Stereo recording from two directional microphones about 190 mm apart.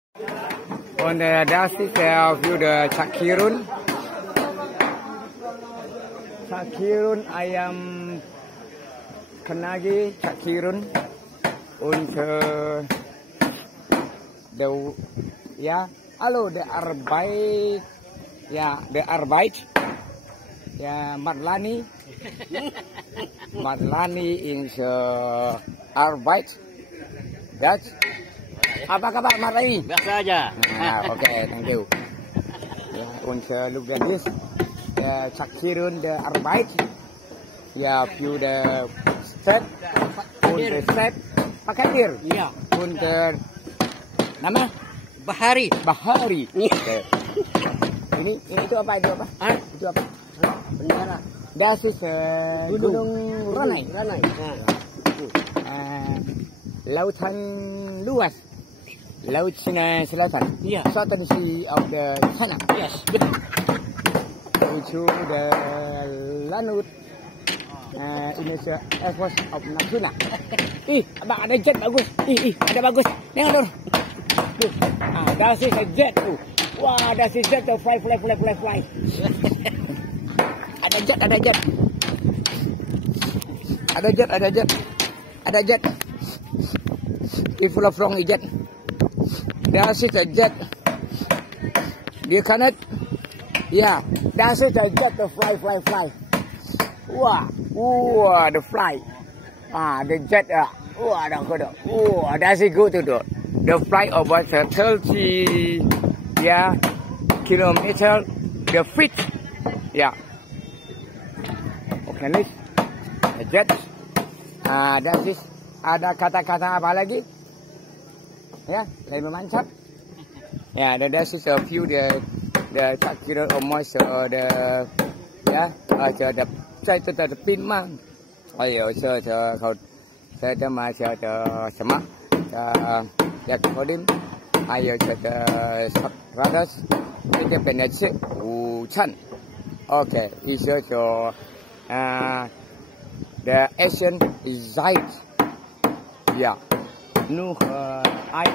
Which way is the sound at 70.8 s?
25° left (ahead or behind).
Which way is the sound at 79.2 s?
25° right (ahead or behind).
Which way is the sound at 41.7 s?
15° left (ahead or behind).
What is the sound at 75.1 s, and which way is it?
Speech, 35° left (ahead or behind).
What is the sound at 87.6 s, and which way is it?
Speech, 20° left (ahead or behind).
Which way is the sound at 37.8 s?
20° left (ahead or behind).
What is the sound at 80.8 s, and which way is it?
Speech, 25° left (ahead or behind).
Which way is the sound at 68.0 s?
20° left (ahead or behind).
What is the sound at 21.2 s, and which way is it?
Speech, 30° left (ahead or behind).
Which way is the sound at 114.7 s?
20° left (ahead or behind).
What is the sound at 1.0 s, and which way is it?
Speech, 10° left (ahead or behind).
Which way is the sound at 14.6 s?
25° left (ahead or behind).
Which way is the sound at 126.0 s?
20° left (ahead or behind).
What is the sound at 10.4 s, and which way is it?
Speech, 10° left (ahead or behind).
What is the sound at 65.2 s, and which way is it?
Speech, 20° left (ahead or behind).